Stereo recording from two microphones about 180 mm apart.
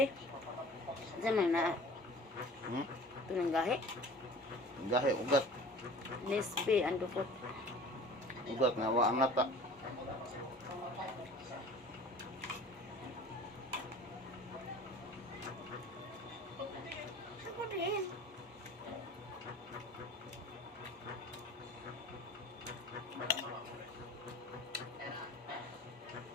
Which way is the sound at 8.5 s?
40° right (ahead or behind).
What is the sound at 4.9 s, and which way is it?
Speech, 50° right (ahead or behind).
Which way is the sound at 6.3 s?
5° right (ahead or behind).